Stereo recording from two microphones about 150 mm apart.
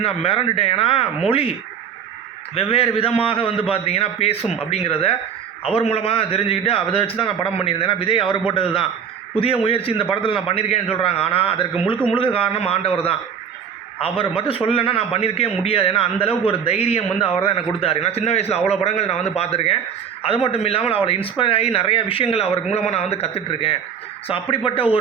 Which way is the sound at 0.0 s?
40° left (ahead or behind).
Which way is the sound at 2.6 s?
35° left (ahead or behind).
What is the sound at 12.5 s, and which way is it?
A man's voice, 40° left (ahead or behind).